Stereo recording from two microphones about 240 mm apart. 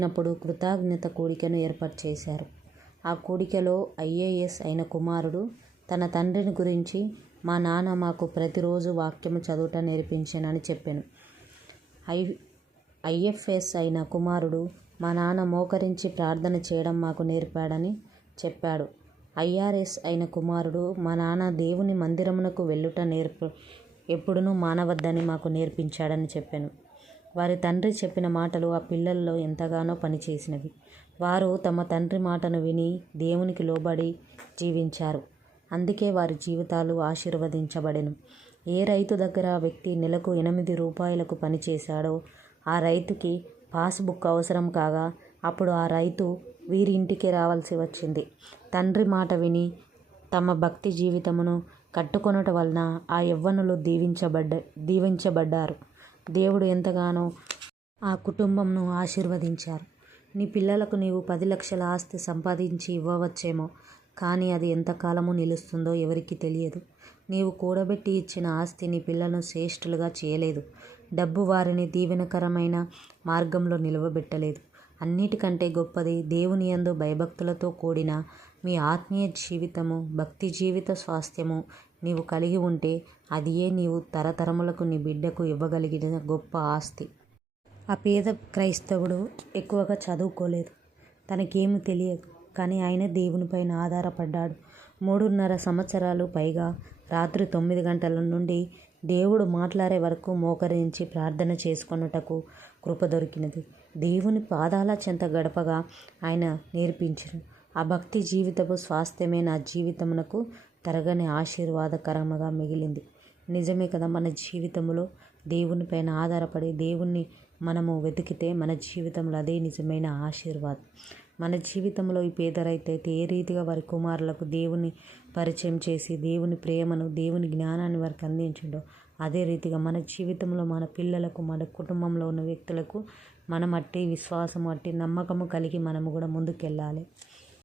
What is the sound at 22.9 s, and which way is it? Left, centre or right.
Speech, centre.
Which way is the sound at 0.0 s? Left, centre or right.
Centre.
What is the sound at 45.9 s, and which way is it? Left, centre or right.
A woman's voice, centre.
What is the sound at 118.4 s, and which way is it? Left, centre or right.
Speech, centre.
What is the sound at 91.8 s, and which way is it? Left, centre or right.
Speech, centre.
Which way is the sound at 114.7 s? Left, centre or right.
Centre.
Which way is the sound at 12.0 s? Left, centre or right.
Centre.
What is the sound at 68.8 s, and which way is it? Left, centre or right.
Speech, centre.